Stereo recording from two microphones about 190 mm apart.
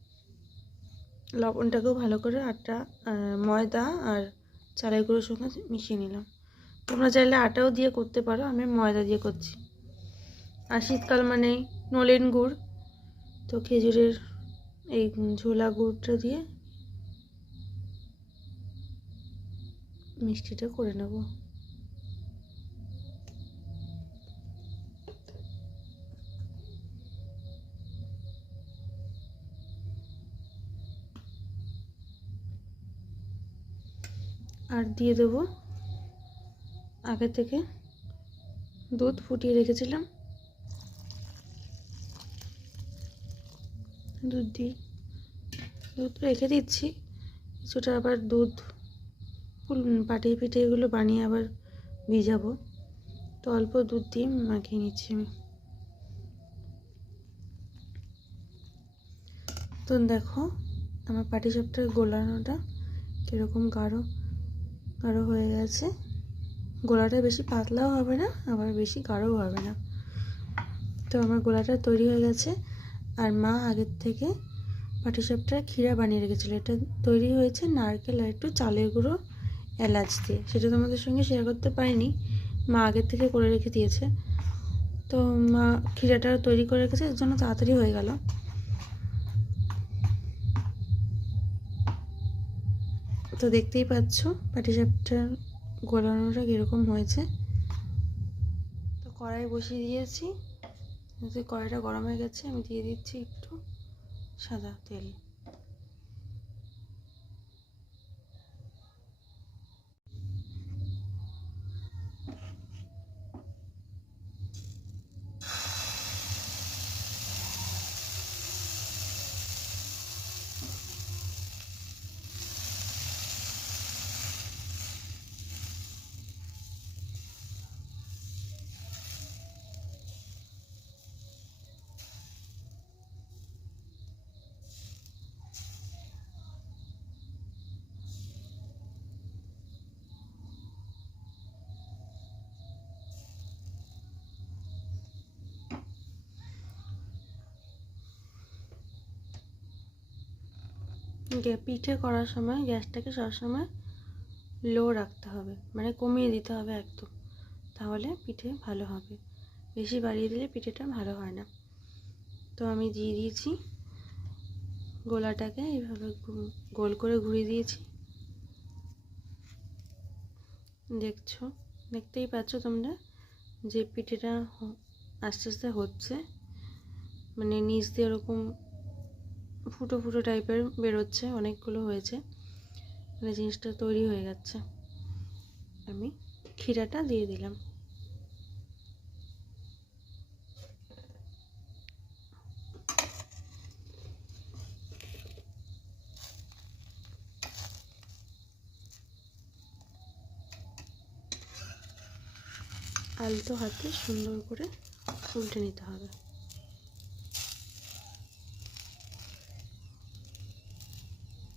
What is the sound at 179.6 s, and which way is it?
Speech, 5° left (ahead or behind).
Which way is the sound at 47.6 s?
Centre (ahead or behind).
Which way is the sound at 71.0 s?
15° left (ahead or behind).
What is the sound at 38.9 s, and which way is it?
Speech, centre (ahead or behind).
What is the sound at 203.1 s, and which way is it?
Speech, centre (ahead or behind).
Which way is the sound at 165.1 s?
Centre (ahead or behind).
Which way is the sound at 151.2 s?
10° left (ahead or behind).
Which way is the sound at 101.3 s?
20° left (ahead or behind).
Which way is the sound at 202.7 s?
Centre (ahead or behind).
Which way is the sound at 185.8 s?
Centre (ahead or behind).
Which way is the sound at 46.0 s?
Centre (ahead or behind).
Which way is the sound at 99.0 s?
15° left (ahead or behind).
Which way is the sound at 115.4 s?
Centre (ahead or behind).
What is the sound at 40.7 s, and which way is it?
Water, 10° left (ahead or behind).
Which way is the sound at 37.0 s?
5° right (ahead or behind).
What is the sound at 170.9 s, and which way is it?
Speech, 5° left (ahead or behind).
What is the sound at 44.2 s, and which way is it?
Speech, centre (ahead or behind).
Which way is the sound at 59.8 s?
15° left (ahead or behind).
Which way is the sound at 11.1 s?
5° right (ahead or behind).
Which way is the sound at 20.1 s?
Centre (ahead or behind).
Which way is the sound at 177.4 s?
5° left (ahead or behind).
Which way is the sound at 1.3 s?
5° right (ahead or behind).